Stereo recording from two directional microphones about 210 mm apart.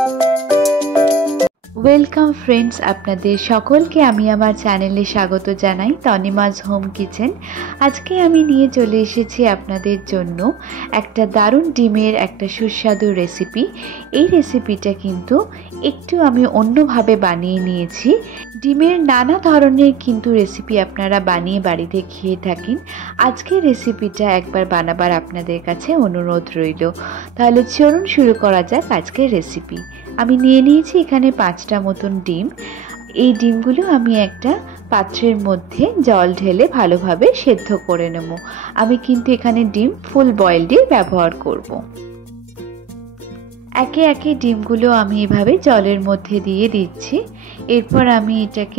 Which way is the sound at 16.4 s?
35° right (ahead or behind).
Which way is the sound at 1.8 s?
45° right (ahead or behind).